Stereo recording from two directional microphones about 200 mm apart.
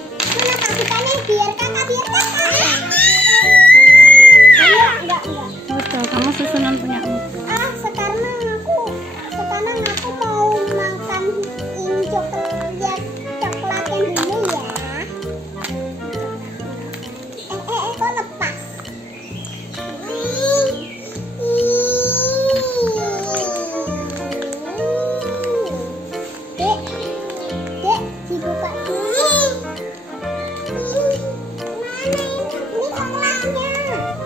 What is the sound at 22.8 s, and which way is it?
Music, 5° left (ahead or behind).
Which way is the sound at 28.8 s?
5° left (ahead or behind).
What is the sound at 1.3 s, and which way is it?
Music, 15° right (ahead or behind).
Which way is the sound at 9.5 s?
15° right (ahead or behind).